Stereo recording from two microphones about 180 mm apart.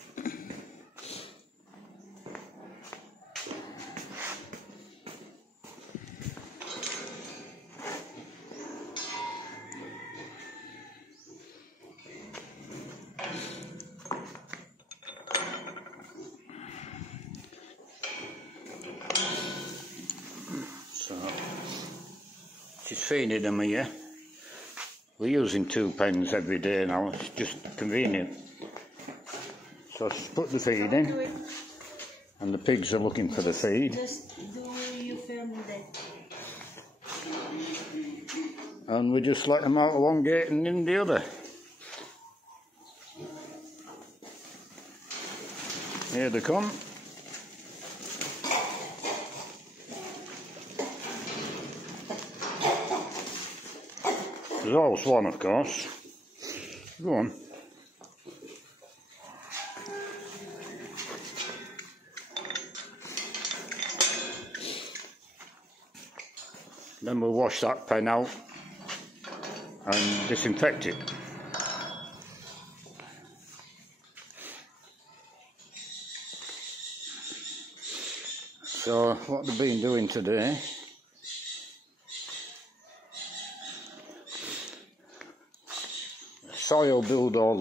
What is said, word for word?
It's feeding them here. We're using two pens every day now, it's just convenient. So I just put the feed in, and the pigs are looking for the feed. Just do you film that? And we just let them out of one gate and in the other. Here they come. There's always one, of course. Go on. Then we'll wash that pen out and disinfect it. So what they've been doing today, soil build all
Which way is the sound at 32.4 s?
30° left (ahead or behind).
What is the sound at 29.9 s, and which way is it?
Speech, 20° left (ahead or behind).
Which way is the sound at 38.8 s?
30° left (ahead or behind).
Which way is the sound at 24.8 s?
5° right (ahead or behind).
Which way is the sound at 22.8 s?
5° right (ahead or behind).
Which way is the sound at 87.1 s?
20° left (ahead or behind).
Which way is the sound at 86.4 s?
15° left (ahead or behind).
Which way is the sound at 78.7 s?
15° right (ahead or behind).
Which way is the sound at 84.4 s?
5° right (ahead or behind).